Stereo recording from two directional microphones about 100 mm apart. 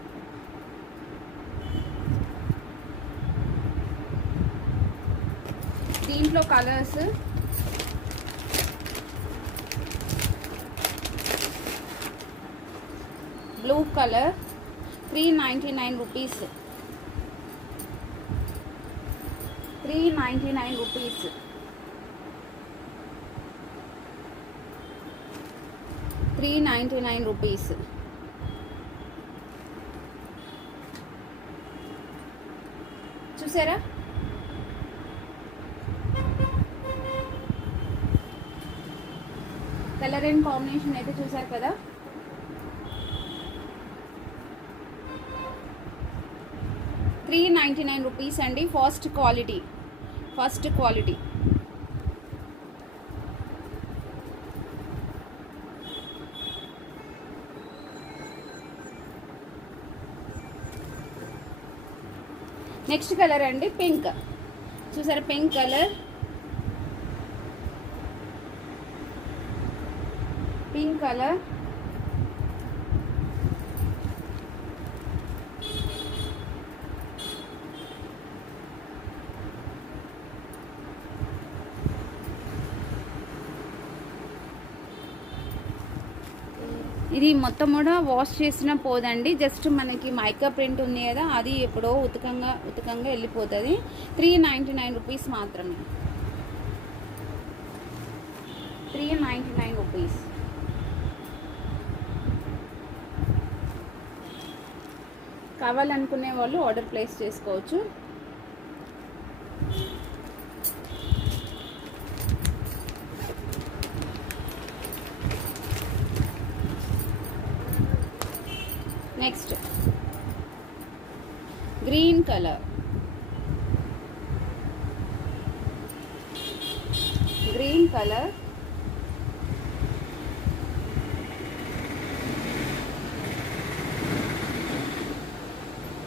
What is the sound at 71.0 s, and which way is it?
A woman's voice, 5° right (ahead or behind).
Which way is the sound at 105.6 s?
20° right (ahead or behind).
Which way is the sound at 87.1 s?
15° right (ahead or behind).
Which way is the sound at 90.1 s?
50° right (ahead or behind).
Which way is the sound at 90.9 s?
65° right (ahead or behind).